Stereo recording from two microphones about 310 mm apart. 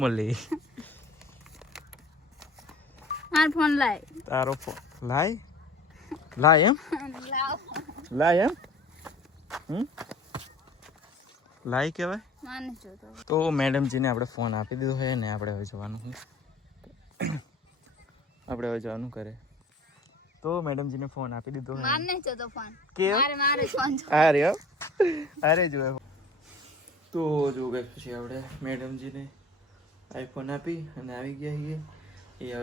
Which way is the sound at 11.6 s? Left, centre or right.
Centre.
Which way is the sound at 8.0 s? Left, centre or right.
Centre.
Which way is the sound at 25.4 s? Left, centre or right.
Centre.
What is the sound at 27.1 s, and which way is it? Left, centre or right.
Speech, centre.